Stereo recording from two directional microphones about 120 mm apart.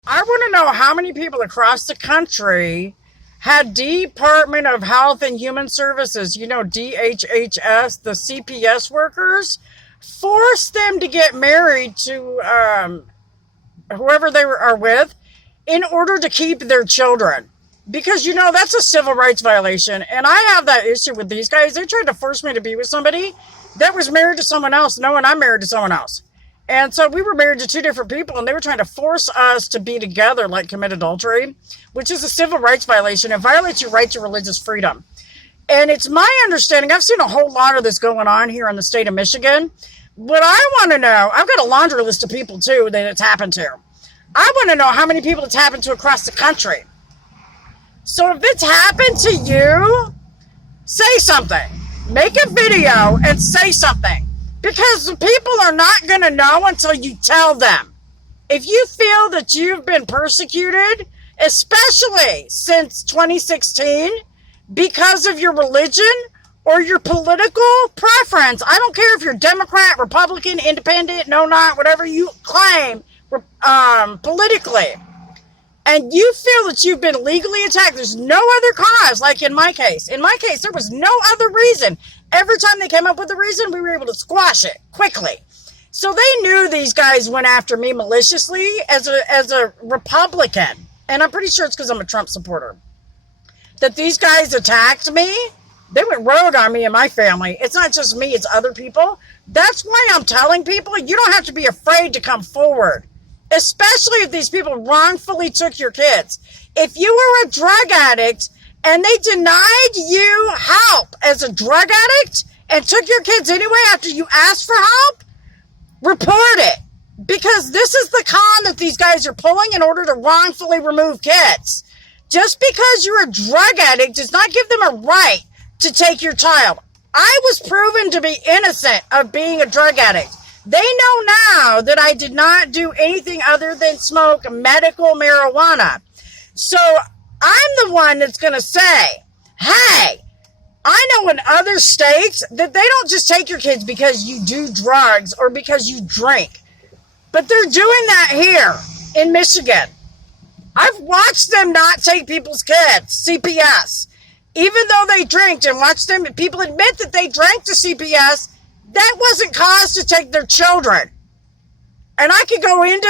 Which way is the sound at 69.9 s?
10° left (ahead or behind).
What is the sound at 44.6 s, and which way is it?
A woman's voice, 25° left (ahead or behind).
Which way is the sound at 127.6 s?
20° left (ahead or behind).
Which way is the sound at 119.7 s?
20° left (ahead or behind).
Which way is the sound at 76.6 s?
15° left (ahead or behind).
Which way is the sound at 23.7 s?
15° left (ahead or behind).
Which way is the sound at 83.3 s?
15° left (ahead or behind).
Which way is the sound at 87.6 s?
20° left (ahead or behind).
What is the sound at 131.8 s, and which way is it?
Speech, 20° left (ahead or behind).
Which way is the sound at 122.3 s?
15° left (ahead or behind).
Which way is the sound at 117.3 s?
15° left (ahead or behind).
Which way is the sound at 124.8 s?
25° left (ahead or behind).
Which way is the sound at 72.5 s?
10° left (ahead or behind).